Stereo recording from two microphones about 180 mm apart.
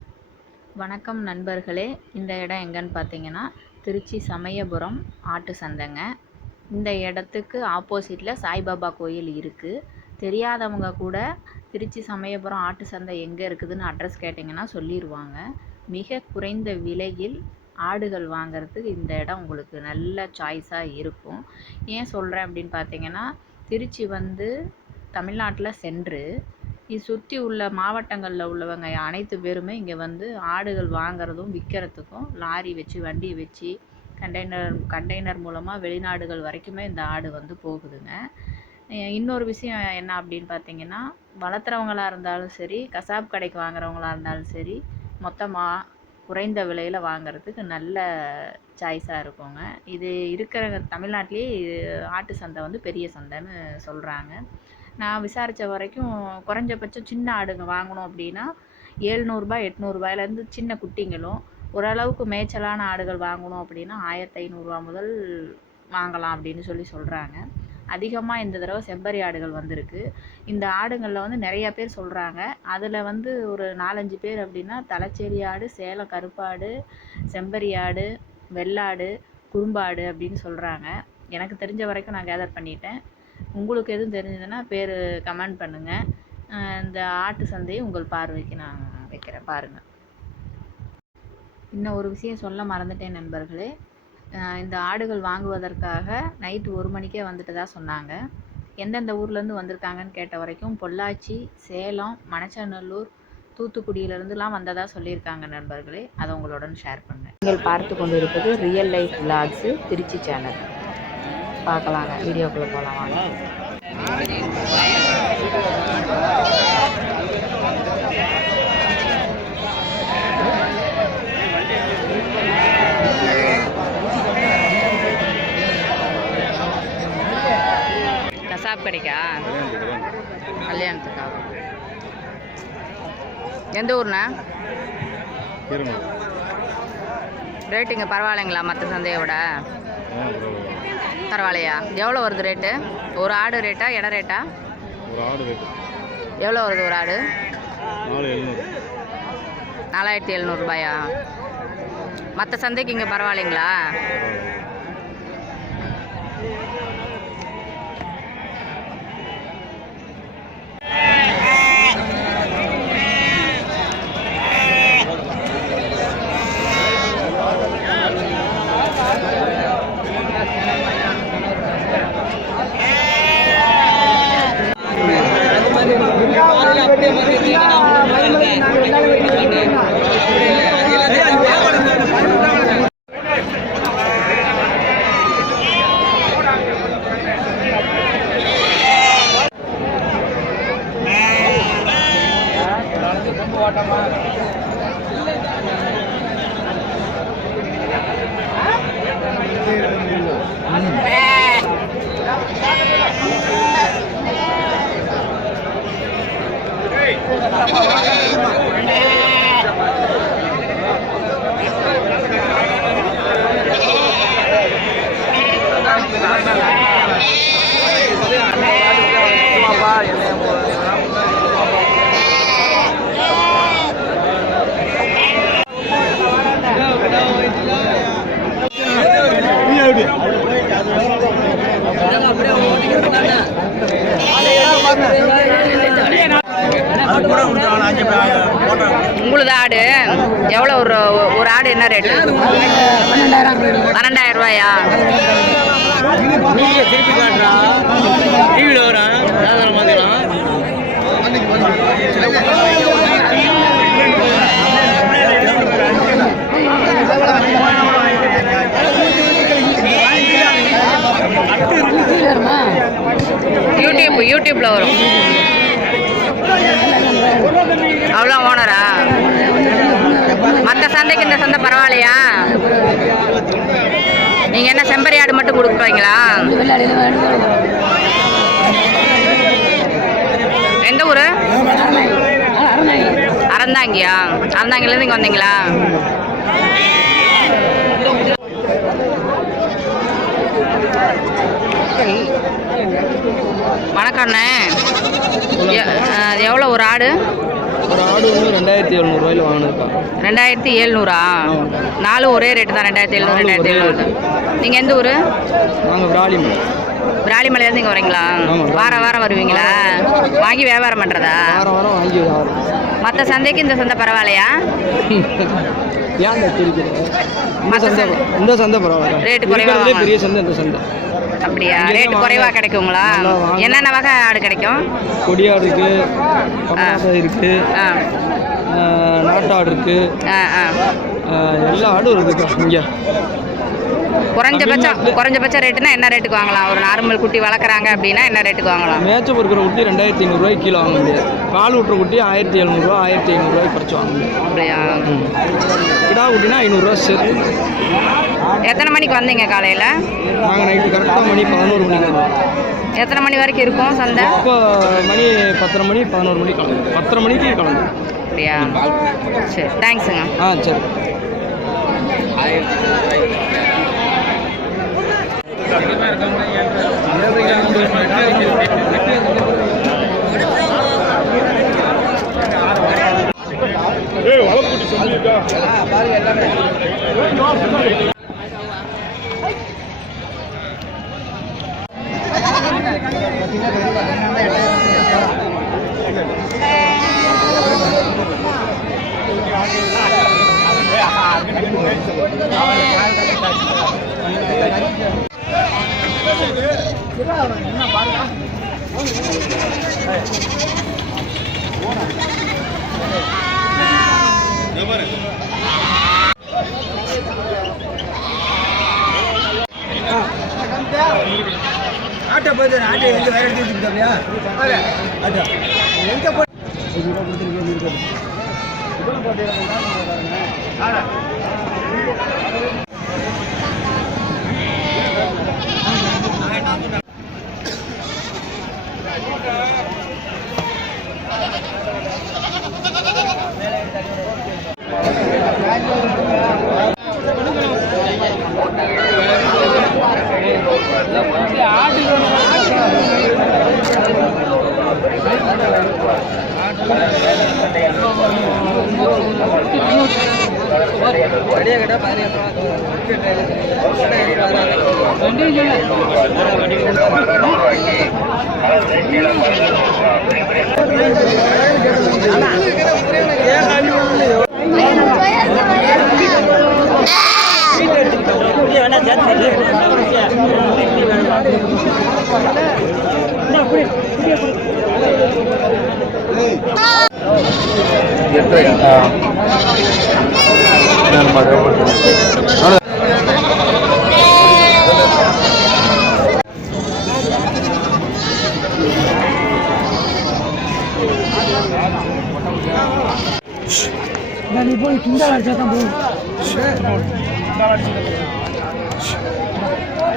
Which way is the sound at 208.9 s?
45° right (ahead or behind).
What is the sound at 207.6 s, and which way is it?
Sheep, 80° right.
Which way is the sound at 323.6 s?
Centre (ahead or behind).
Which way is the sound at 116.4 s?
40° right (ahead or behind).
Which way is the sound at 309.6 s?
5° left (ahead or behind).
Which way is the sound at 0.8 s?
5° left (ahead or behind).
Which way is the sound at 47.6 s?
10° left (ahead or behind).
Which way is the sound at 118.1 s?
65° right (ahead or behind).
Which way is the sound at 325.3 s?
40° left (ahead or behind).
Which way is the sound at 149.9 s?
5° right (ahead or behind).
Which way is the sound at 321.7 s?
Centre (ahead or behind).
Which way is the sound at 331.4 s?
35° left (ahead or behind).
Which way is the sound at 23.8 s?
5° left (ahead or behind).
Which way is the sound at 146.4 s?
15° right (ahead or behind).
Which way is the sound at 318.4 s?
35° left (ahead or behind).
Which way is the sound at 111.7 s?
10° left (ahead or behind).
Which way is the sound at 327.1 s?
45° left (ahead or behind).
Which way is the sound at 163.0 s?
65° right (ahead or behind).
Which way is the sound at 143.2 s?
Centre (ahead or behind).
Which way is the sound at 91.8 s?
10° left (ahead or behind).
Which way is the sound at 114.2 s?
45° right (ahead or behind).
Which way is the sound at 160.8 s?
75° right (ahead or behind).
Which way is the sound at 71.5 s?
10° left (ahead or behind).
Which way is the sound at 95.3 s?
10° left (ahead or behind).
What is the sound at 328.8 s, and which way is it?
Speech, 35° left (ahead or behind).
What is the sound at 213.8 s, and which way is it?
Sheep, 40° right (ahead or behind).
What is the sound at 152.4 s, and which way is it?
Speech, 5° right (ahead or behind).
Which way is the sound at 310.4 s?
Centre (ahead or behind).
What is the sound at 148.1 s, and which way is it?
Speech, 50° left (ahead or behind).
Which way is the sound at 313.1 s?
Centre (ahead or behind).